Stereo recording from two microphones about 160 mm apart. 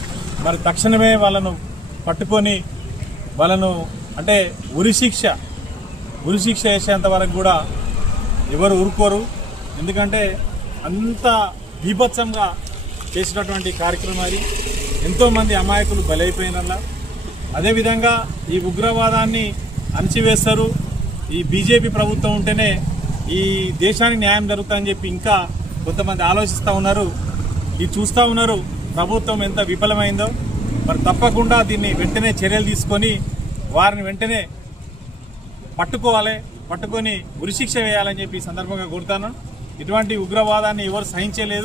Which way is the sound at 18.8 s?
25° right (ahead or behind).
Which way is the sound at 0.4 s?
35° right (ahead or behind).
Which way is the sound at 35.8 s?
25° right (ahead or behind).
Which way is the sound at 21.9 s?
25° right (ahead or behind).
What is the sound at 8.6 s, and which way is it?
Speech, 20° right (ahead or behind).